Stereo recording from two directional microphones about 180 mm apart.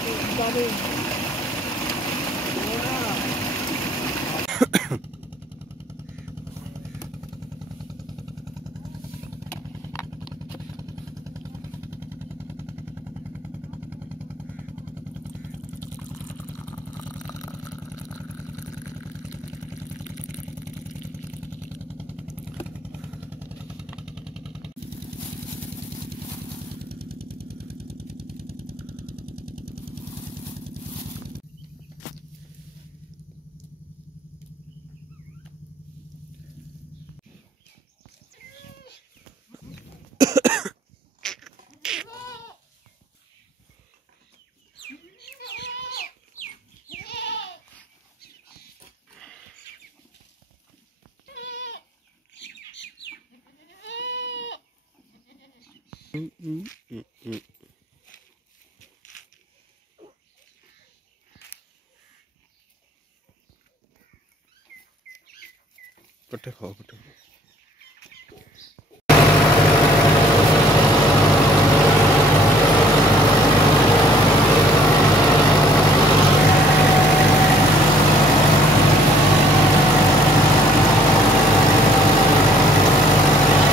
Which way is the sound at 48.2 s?
60° left (ahead or behind).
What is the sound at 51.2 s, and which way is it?
Goat, 85° left.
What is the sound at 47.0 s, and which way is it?
Goat, 70° left (ahead or behind).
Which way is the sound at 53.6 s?
85° left.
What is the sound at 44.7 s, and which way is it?
Chicken, 65° left (ahead or behind).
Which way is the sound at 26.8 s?
60° right (ahead or behind).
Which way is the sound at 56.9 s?
Centre (ahead or behind).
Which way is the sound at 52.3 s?
85° left.